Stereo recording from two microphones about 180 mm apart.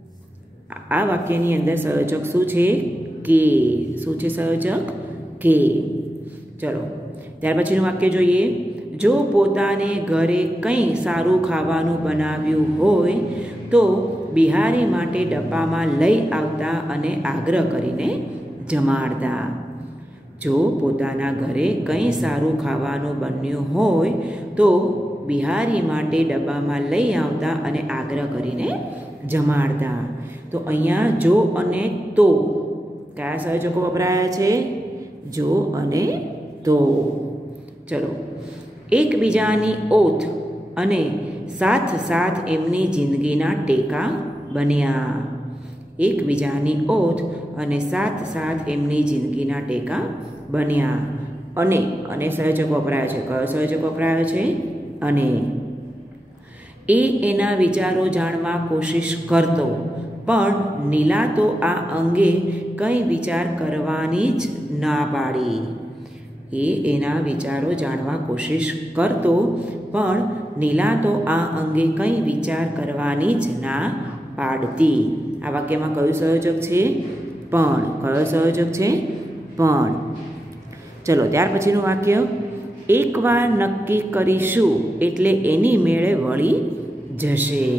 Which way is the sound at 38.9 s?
5° right (ahead or behind).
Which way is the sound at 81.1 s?
15° right (ahead or behind).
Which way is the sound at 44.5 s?
5° right (ahead or behind).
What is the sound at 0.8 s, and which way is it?
A woman's voice, 10° right (ahead or behind).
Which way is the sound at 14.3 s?
5° right (ahead or behind).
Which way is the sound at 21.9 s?
Centre (ahead or behind).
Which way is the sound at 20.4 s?
5° right (ahead or behind).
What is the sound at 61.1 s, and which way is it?
A woman's voice, 10° right (ahead or behind).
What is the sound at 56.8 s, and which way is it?
A man's voice, 10° right (ahead or behind).